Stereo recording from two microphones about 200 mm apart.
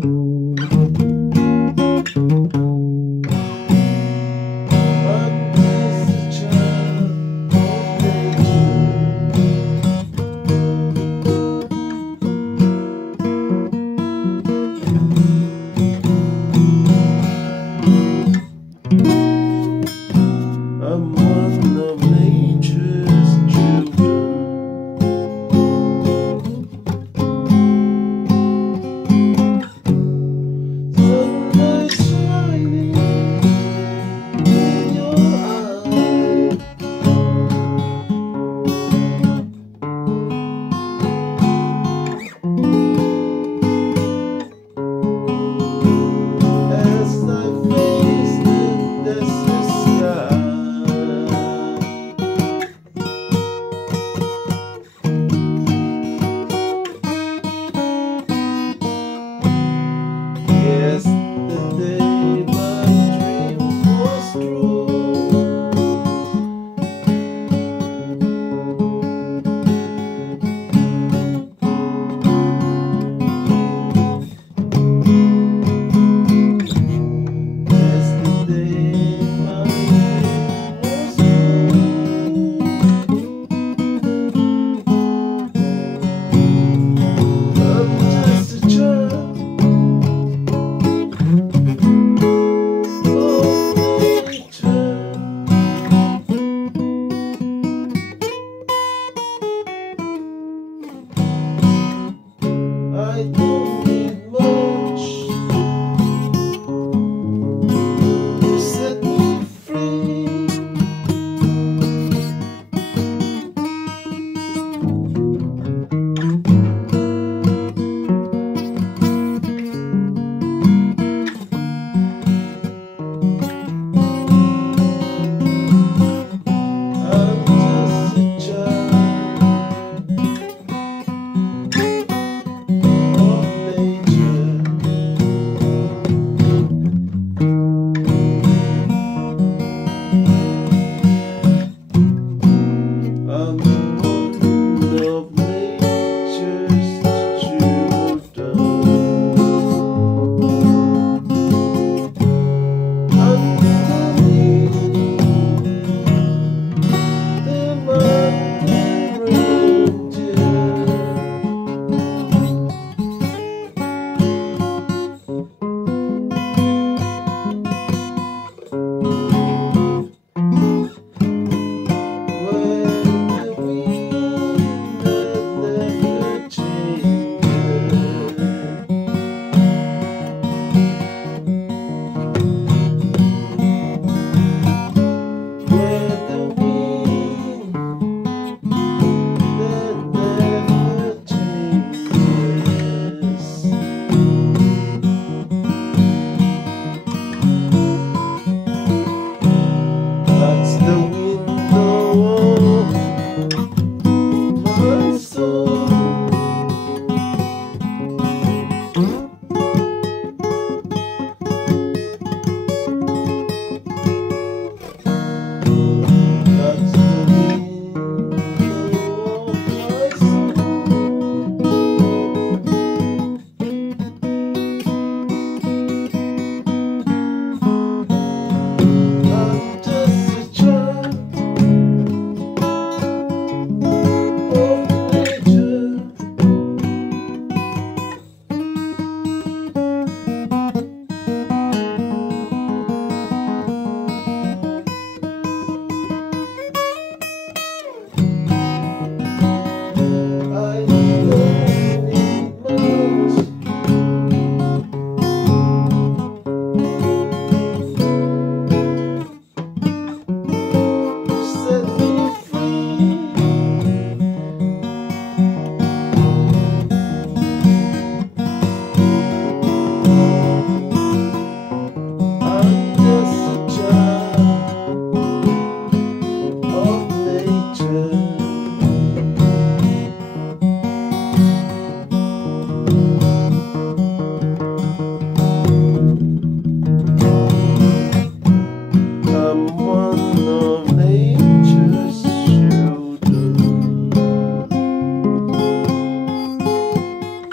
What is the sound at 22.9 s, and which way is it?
Music, 10° left (ahead or behind).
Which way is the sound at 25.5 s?
35° left (ahead or behind).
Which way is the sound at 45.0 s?
15° left (ahead or behind).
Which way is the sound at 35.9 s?
35° left (ahead or behind).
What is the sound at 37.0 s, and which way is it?
Music, 25° left (ahead or behind).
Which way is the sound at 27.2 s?
30° left (ahead or behind).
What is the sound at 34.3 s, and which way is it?
Music, 30° left (ahead or behind).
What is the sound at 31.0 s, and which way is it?
Music, 30° left (ahead or behind).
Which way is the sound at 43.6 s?
25° left (ahead or behind).